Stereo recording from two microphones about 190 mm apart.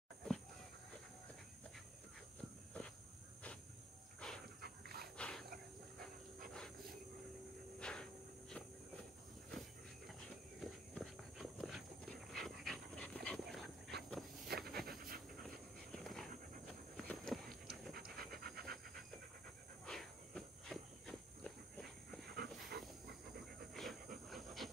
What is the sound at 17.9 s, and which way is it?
Pant, 55° right (ahead or behind).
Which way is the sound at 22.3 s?
60° right (ahead or behind).